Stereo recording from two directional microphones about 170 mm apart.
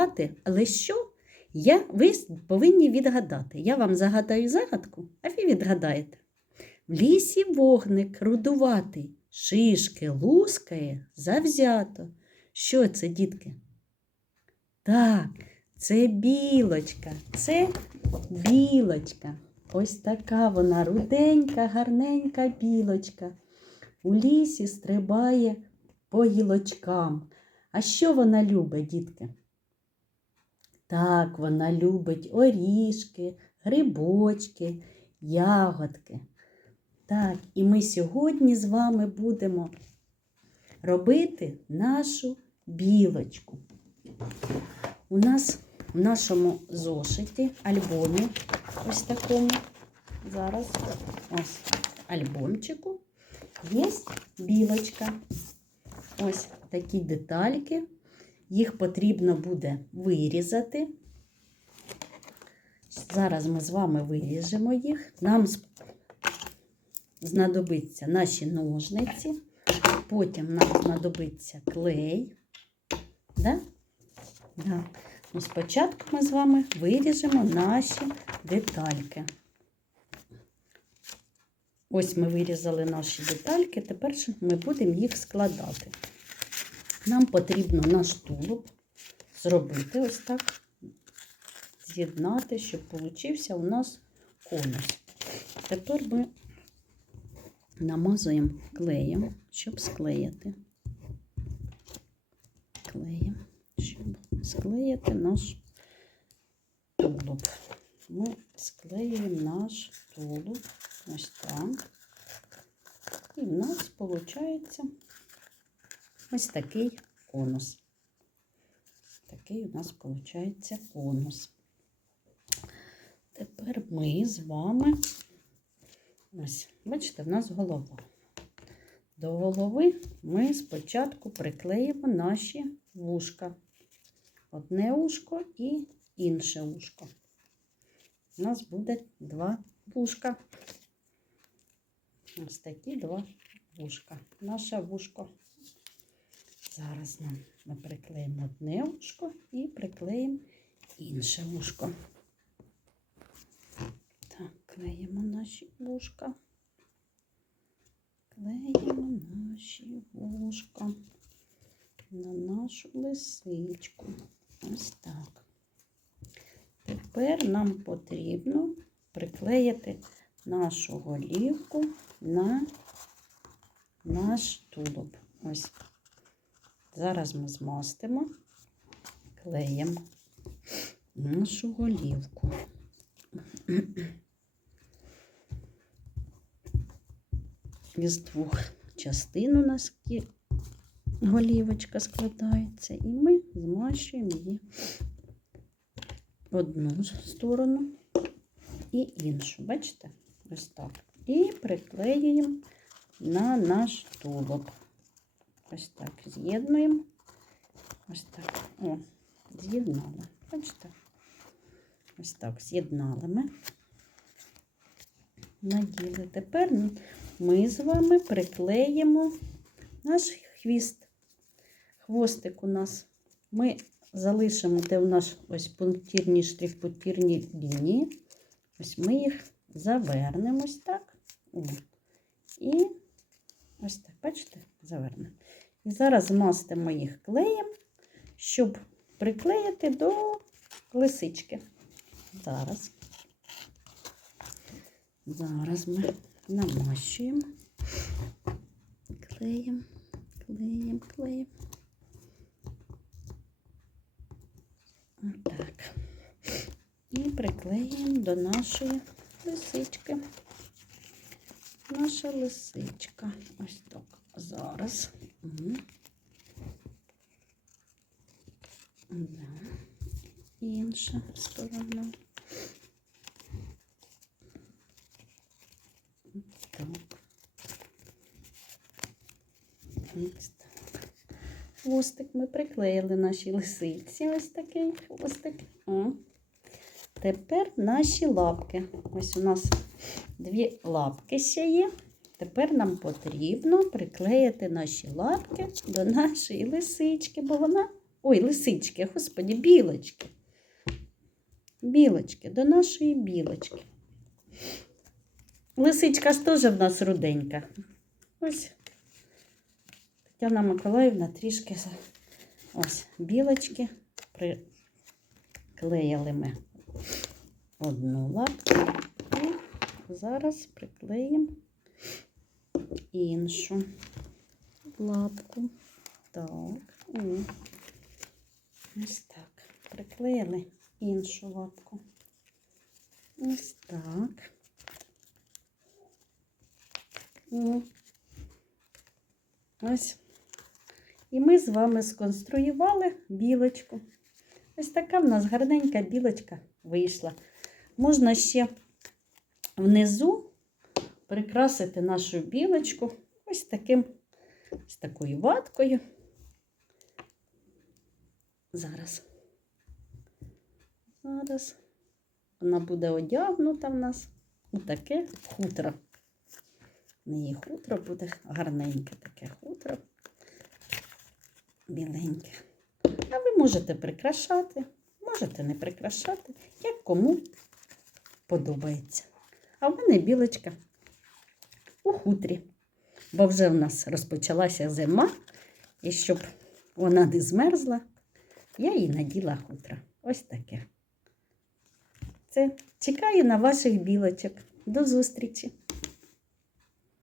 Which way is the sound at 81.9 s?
10° right (ahead or behind).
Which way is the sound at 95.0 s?
45° left (ahead or behind).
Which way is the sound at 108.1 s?
5° left (ahead or behind).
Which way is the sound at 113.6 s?
15° left (ahead or behind).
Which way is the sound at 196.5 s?
5° right (ahead or behind).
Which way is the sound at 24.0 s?
20° right (ahead or behind).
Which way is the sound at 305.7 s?
10° right (ahead or behind).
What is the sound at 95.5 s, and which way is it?
Crumpling, 35° left (ahead or behind).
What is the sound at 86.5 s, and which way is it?
Crumpling, 5° left (ahead or behind).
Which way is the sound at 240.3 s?
5° left (ahead or behind).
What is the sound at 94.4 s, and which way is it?
Speech, 5° left (ahead or behind).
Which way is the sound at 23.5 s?
20° right (ahead or behind).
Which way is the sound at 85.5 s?
Centre (ahead or behind).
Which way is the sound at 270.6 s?
10° right (ahead or behind).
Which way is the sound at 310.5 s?
10° right (ahead or behind).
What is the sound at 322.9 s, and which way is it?
Speech, 10° right (ahead or behind).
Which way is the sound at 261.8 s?
15° left (ahead or behind).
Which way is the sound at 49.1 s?
25° left (ahead or behind).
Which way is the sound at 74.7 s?
15° right (ahead or behind).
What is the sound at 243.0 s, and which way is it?
Rub, 35° left (ahead or behind).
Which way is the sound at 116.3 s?
10° right (ahead or behind).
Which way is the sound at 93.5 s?
10° right (ahead or behind).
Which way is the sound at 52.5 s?
10° right (ahead or behind).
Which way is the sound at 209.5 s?
40° left (ahead or behind).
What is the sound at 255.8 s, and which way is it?
Gasp, 10° right (ahead or behind).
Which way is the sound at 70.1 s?
10° right (ahead or behind).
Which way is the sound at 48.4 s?
35° left (ahead or behind).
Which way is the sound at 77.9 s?
15° left (ahead or behind).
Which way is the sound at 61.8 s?
10° left (ahead or behind).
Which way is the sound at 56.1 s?
10° right (ahead or behind).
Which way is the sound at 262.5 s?
10° right (ahead or behind).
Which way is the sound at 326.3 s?
10° right (ahead or behind).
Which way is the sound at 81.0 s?
15° left (ahead or behind).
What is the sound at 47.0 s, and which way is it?
Speech, 15° right (ahead or behind).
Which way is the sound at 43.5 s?
5° right (ahead or behind).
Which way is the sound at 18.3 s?
Centre (ahead or behind).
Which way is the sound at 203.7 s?
10° right (ahead or behind).